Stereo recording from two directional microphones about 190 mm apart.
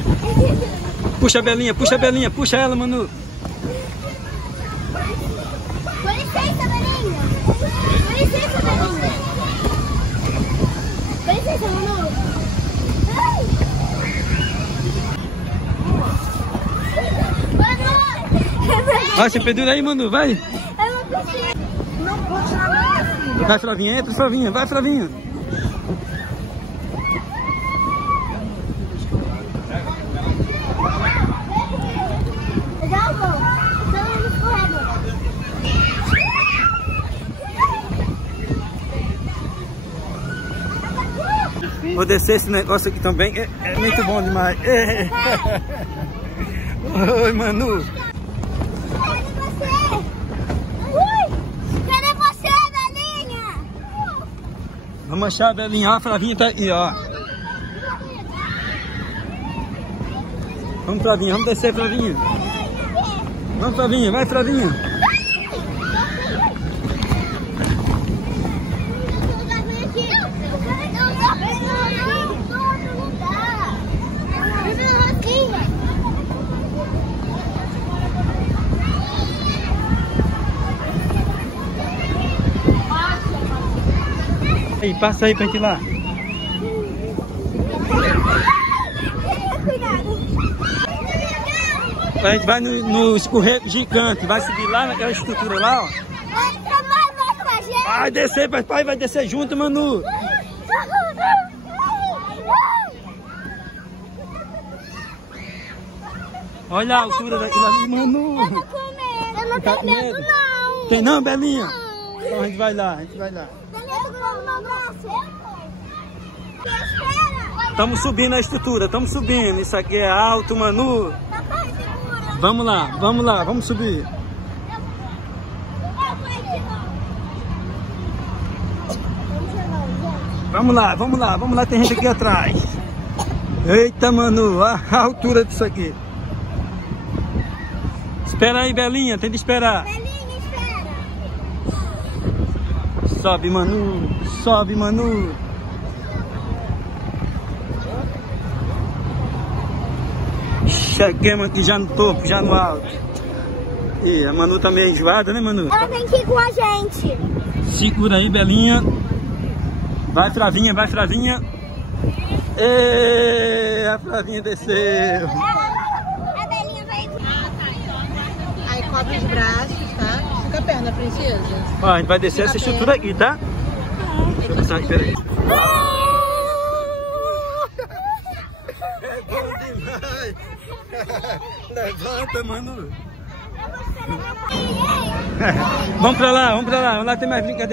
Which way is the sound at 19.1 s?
Centre (ahead or behind).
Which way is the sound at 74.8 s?
55° right (ahead or behind).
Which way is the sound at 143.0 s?
10° right (ahead or behind).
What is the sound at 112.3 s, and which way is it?
A man's voice, 25° right (ahead or behind).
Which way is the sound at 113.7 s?
15° left (ahead or behind).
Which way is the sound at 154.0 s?
20° right (ahead or behind).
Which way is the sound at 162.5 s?
15° right (ahead or behind).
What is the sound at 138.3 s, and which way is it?
Speech, 10° right (ahead or behind).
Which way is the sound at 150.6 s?
10° right (ahead or behind).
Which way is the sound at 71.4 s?
35° right (ahead or behind).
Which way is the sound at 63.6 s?
20° right (ahead or behind).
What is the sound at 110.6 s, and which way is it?
Cat, 30° right (ahead or behind).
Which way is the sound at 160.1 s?
20° right (ahead or behind).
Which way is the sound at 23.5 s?
20° right (ahead or behind).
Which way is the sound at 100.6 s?
15° right (ahead or behind).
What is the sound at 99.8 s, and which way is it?
A man's voice, 25° right (ahead or behind).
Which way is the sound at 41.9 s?
15° left (ahead or behind).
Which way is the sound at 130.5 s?
15° right (ahead or behind).